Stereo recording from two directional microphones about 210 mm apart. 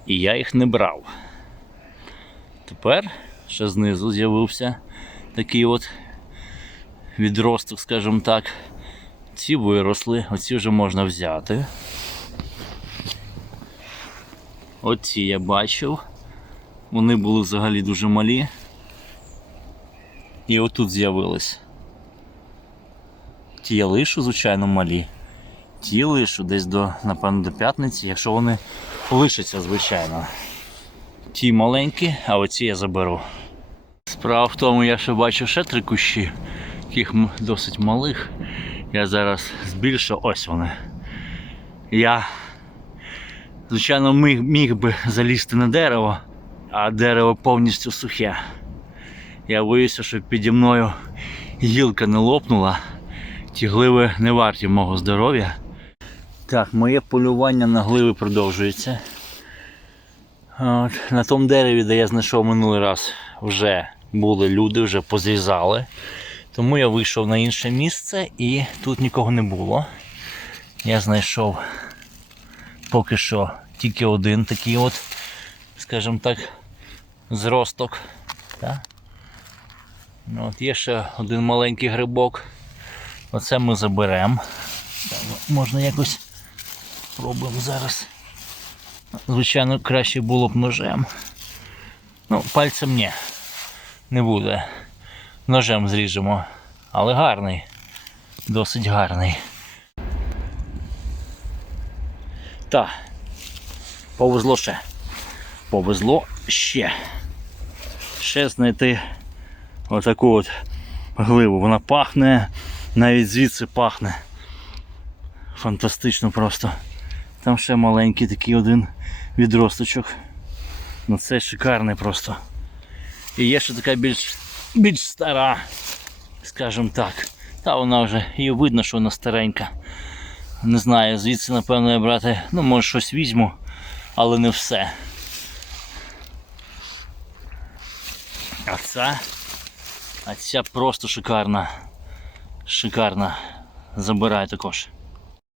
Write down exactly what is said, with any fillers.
І я їх не брав. Тепер ще знизу з'явився такий от відросток, скажімо так. Ці виросли, оці вже можна взяти. Оці я бачив. Вони були взагалі дуже малі. І отут з'явились. Ті я лишу, звичайно, малі. Ті лишу десь до, напевно, до п'ятниці, якщо вони лишаться, звичайно. Ті маленькі, а оці я заберу. Справа в тому, я ще бачу ще три кущі, таких досить малих. Я зараз збільшу, ось вони. Я, звичайно, міг, міг би залізти на дерево, а дерево повністю сухе. Я боюся, що піді мною гілка не лопнула. Ті гливи не варті мого здоров'я. Так, моє полювання на гливи продовжується. От, на тому дереві, де я знайшов минулий раз, вже були люди, вже позрізали. Тому я вийшов на інше місце і тут нікого не було. Я знайшов поки що тільки один такий от, скажімо так, зросток. Так? От, є ще один маленький грибок. Оце ми заберемо. Можна якось спробуємо зараз. Звичайно, краще було б ножем. Ну, пальцем ні, не буде. Ножем зріжемо. Але гарний. Досить гарний. Так. Повезло ще. Повезло ще. Ще знайти отаку от гливу. Вона пахне, навіть звідси пахне. Фантастично просто. Там ще маленький такий один відросточок. Ну це шикарний просто. І є ще така більш, більш стара, скажімо так. Та вона вже, її видно, що вона старенька. Не знаю, звідси напевно я брати, ну може щось візьму, але не все. А ця, а ця просто шикарна. Шикарна. Забирай також.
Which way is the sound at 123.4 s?
10° left (ahead or behind).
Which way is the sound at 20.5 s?
25° left (ahead or behind).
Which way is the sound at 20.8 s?
25° left (ahead or behind).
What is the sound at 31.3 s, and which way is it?
Speech, centre (ahead or behind).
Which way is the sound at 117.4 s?
15° right (ahead or behind).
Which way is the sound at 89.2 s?
5° left (ahead or behind).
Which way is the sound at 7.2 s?
5° right (ahead or behind).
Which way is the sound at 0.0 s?
Centre (ahead or behind).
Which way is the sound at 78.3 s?
20° left (ahead or behind).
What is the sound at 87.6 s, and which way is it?
Speech, 5° right (ahead or behind).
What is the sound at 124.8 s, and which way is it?
Speech, 5° right (ahead or behind).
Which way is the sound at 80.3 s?
10° right (ahead or behind).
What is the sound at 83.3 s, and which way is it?
Speech, 5° left (ahead or behind).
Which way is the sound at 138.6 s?
5° left (ahead or behind).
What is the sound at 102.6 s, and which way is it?
Speech, 5° left (ahead or behind).